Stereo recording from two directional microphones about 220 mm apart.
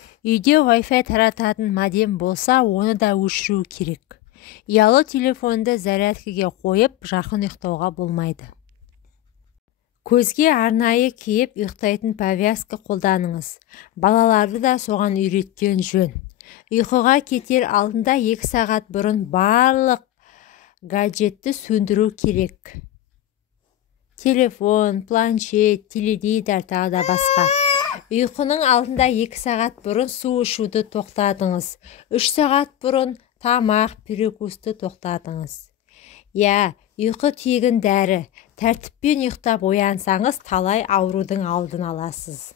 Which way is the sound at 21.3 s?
35° left (ahead or behind).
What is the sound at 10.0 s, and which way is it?
Speech, 35° left (ahead or behind).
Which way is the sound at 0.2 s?
45° left (ahead or behind).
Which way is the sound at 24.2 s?
35° left (ahead or behind).